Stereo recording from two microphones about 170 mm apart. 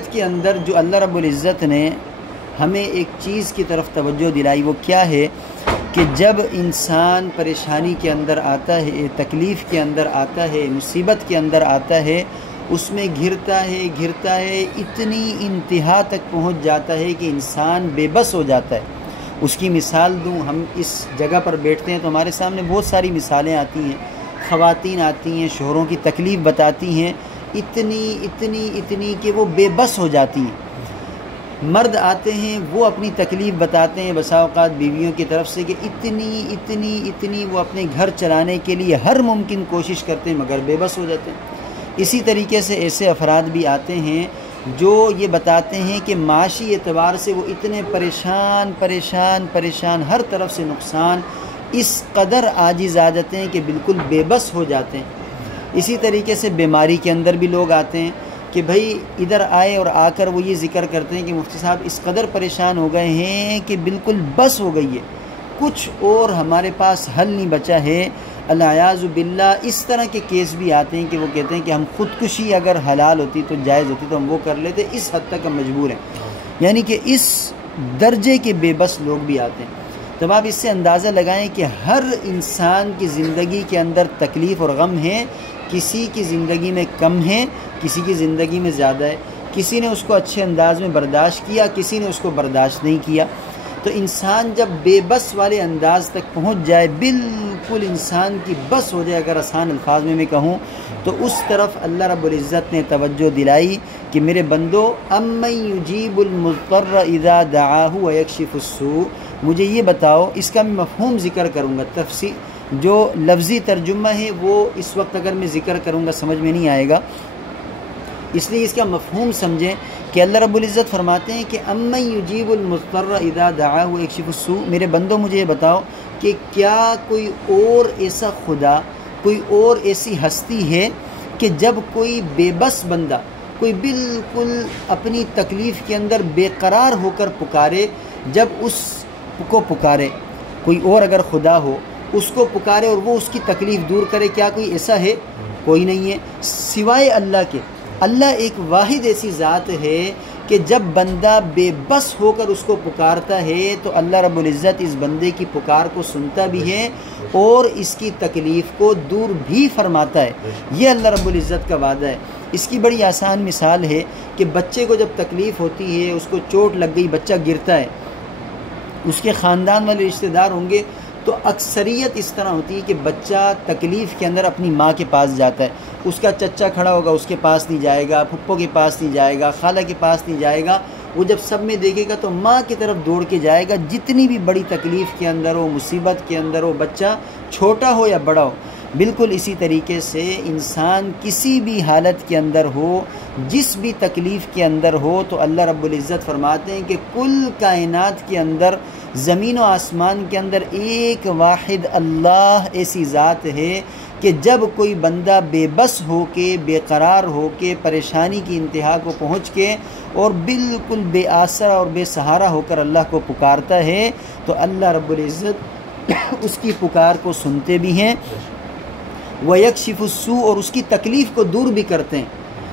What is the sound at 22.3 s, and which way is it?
A man's voice, 45° left (ahead or behind).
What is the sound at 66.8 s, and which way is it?
Speech, 55° left (ahead or behind).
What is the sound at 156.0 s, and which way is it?
Speech, 50° left (ahead or behind).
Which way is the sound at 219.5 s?
50° left (ahead or behind).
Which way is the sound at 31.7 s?
50° left (ahead or behind).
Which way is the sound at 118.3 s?
50° left (ahead or behind).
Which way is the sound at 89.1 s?
50° left (ahead or behind).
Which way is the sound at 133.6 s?
50° left (ahead or behind).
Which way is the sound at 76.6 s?
50° left (ahead or behind).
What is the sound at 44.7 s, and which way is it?
Speech, 45° left (ahead or behind).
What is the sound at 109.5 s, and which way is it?
Speech, 50° left (ahead or behind).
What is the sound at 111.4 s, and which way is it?
Speech, 55° left (ahead or behind).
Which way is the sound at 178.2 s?
45° left (ahead or behind).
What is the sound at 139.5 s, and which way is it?
Speech, 55° left (ahead or behind).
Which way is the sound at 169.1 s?
50° left (ahead or behind).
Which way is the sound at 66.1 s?
50° left (ahead or behind).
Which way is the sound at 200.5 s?
50° left (ahead or behind).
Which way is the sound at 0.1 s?
50° left (ahead or behind).